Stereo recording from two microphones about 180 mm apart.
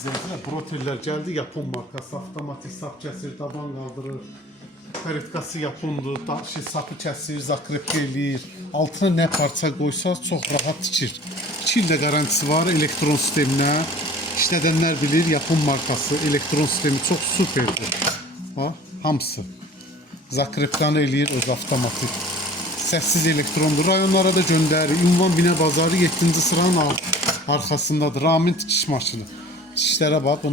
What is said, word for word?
Brotiller geldi, Yapon markası, avtomatik sap kəsir, daban qaldırır. Karetkası Yapondur, daşı sapı kəsir, zakrep eləyir. Altına nə parça qoysaz çox rahat tikir. iki ildə garantisi var elektron sisteminə. İşlədənlər bilir, Yapon markası elektron sistemi çox superdir. Bax, hamısı. Zakrepkanı eləyir öz avtomatik. Səssiz elektrondur. Rayonlara da göndərir. Ünvan Binə Bazarı yeddinci sıranın arxasındadır. Ramin tikiş maşını. Tikişlərə bax.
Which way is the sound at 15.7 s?
45° left (ahead or behind).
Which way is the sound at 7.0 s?
80° left.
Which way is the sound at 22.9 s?
70° left (ahead or behind).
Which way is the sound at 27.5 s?
70° left (ahead or behind).